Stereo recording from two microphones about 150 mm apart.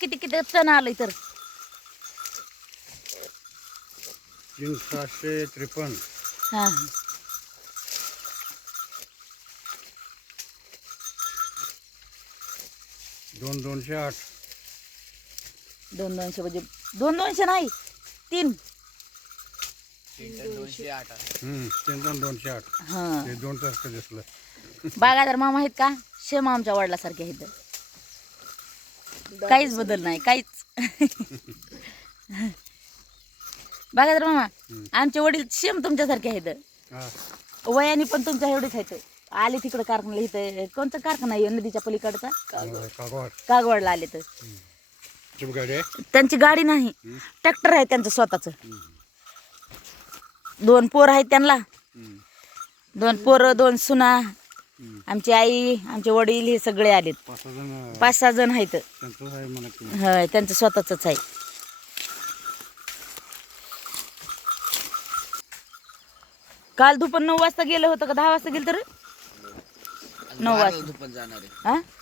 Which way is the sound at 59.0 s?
55° right (ahead or behind).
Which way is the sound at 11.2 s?
90° right.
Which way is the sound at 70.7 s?
90° right.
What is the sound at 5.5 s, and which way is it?
Speech, 10° right (ahead or behind).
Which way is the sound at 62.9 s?
25° right (ahead or behind).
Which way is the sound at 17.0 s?
5° right (ahead or behind).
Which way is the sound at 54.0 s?
Centre (ahead or behind).